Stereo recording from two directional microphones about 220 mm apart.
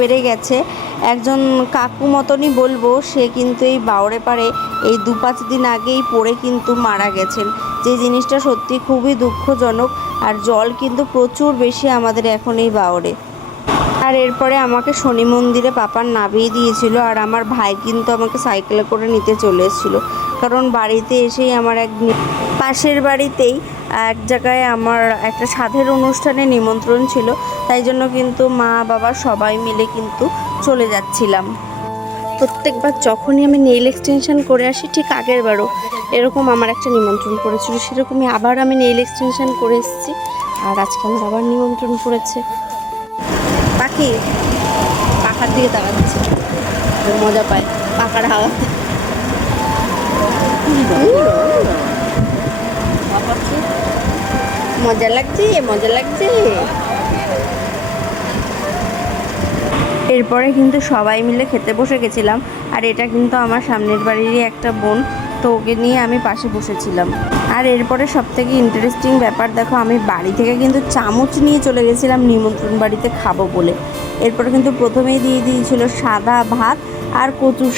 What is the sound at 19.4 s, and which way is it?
Speech, 15° left (ahead or behind).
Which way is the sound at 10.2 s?
15° left (ahead or behind).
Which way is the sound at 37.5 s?
15° right (ahead or behind).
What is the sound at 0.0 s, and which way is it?
Speech, 15° left (ahead or behind).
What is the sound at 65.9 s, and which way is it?
Speech, 15° left (ahead or behind).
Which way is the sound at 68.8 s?
Centre (ahead or behind).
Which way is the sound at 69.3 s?
15° left (ahead or behind).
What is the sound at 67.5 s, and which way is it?
Speech, 10° left (ahead or behind).